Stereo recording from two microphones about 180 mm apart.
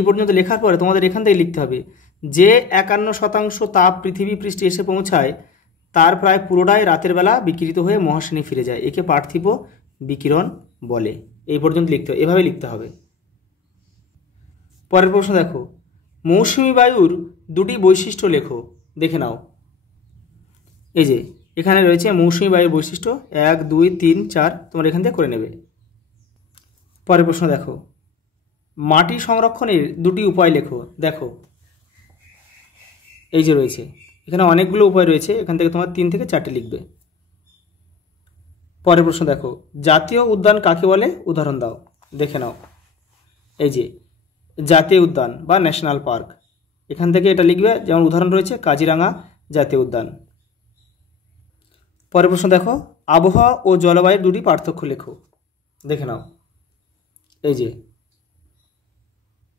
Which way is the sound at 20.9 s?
50° left (ahead or behind).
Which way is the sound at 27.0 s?
45° left (ahead or behind).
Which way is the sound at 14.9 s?
40° left (ahead or behind).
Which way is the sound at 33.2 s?
30° left (ahead or behind).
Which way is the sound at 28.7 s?
45° left (ahead or behind).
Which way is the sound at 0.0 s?
50° left (ahead or behind).